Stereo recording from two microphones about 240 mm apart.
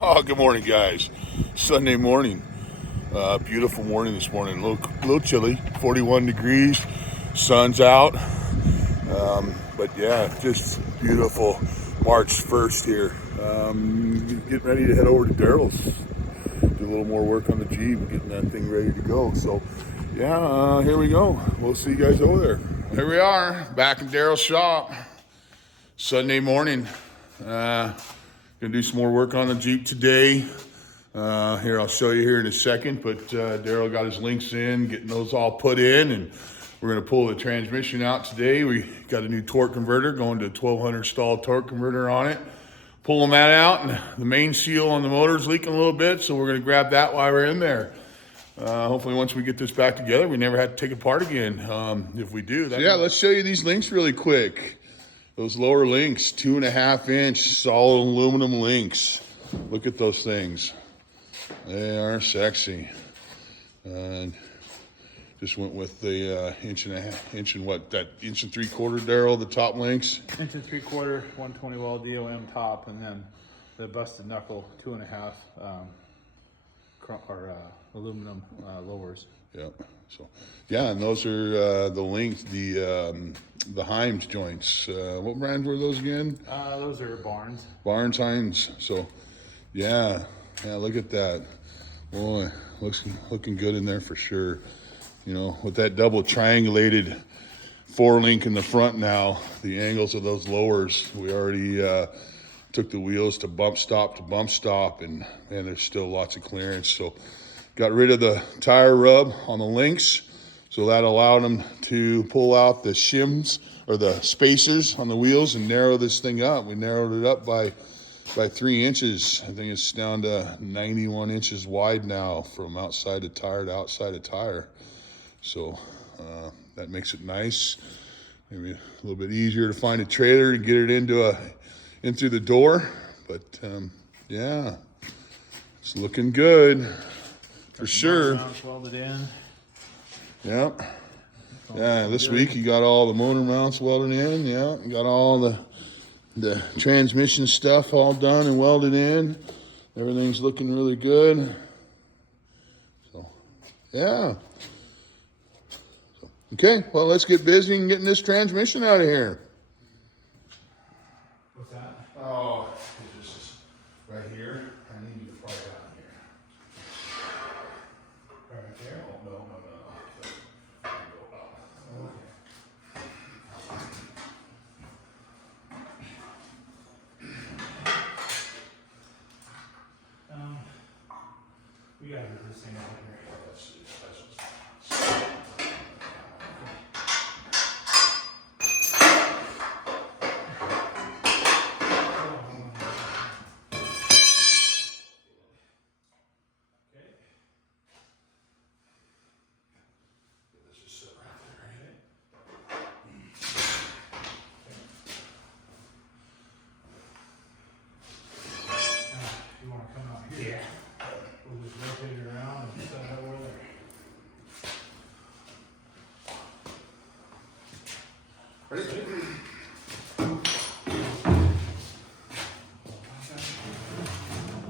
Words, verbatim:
Oh, good morning, guys. Sunday morning. Uh, beautiful morning this morning. A little, little chilly, forty-one degrees. Sun's out. Um, but yeah, just beautiful March first here. Um, getting ready to head over to Daryl's. Do a little more work on the Jeep and getting that thing ready to go. So yeah, uh, here we go. We'll see you guys over there. Here we are, back in Daryl's shop. Sunday morning. Uh, Gonna do some more work on the Jeep today. Uh, here, I'll show you here in a second, but uh, Daryl got his links in, getting those all put in, and we're gonna pull the transmission out today. We got a new torque converter going to a twelve hundred stall torque converter on it. Pulling that out, and the main seal on the motor is leaking a little bit, so we're gonna grab that while we're in there. Uh, hopefully once we get this back together, we never have to take it apart again. Um, if we do, that so yeah, let's show you these links really quick. Those lower links, two and a half inch solid aluminum links. Look at those things. They are sexy. Uh, just went with the uh, inch and a half, inch and what, that inch and three quarter, Daryl, the top links? Inch and three quarter, one twenty well D O M top, and then the busted knuckle, two and a half, um, or uh, aluminum uh, lowers. Yep. So, yeah, and those are uh, the links, the um, the Heims joints. Uh, what brand were those again? Uh, those are Barnes. Barnes Heims. So, yeah, yeah. Look at that. Boy, looks looking good in there for sure. You know, with that double triangulated four link in the front now, the angles of those lowers. We already uh, took the wheels to bump stop to bump stop, and man, there's still lots of clearance. So. Got rid of the tire rub on the links, so that allowed them to pull out the shims or the spacers on the wheels and narrow this thing up. We narrowed it up by by three inches. I think it's down to ninety-one inches wide now from outside of tire to outside of tire. So uh, that makes it nice. Maybe a little bit easier to find a trailer and get it into a in through the door. But um, yeah, it's looking good. For sure. Welded in. Yep. Yeah, this week you got all the motor mounts welded in. Yeah, you got all the the transmission stuff all done and welded in. Everything's looking really good. So, yeah. So, okay, well, let's get busy and getting this transmission out of here. What's that? Oh, it's just right here. I need you to pry down here. Right there? Oh, no, no, no. Okay. Um, we gotta do this thing over here. Let's see. Ready?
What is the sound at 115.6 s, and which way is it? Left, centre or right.
A man's voice, left.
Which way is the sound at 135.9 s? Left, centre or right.
Centre.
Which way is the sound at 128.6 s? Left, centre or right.
Centre.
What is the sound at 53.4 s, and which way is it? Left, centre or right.
Speech, left.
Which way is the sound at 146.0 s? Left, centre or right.
Left.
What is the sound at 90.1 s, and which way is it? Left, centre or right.
Speech, left.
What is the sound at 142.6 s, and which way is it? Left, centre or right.
Speech, centre.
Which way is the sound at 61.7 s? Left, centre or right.
Centre.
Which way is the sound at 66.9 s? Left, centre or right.
Left.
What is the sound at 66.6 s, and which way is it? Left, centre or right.
Speech, centre.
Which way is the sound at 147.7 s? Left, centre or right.
Left.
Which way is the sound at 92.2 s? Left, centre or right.
Centre.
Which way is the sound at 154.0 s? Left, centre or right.
Left.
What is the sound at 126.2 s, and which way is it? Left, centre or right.
A man's voice, left.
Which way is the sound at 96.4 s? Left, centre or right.
Left.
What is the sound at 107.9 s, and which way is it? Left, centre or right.
Speech, centre.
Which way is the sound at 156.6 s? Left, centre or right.
Left.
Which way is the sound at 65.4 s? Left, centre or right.
Centre.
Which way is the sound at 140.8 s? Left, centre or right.
Left.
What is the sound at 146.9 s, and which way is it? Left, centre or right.
Speech, centre.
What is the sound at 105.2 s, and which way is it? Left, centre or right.
Speech, centre.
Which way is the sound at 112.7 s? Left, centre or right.
Left.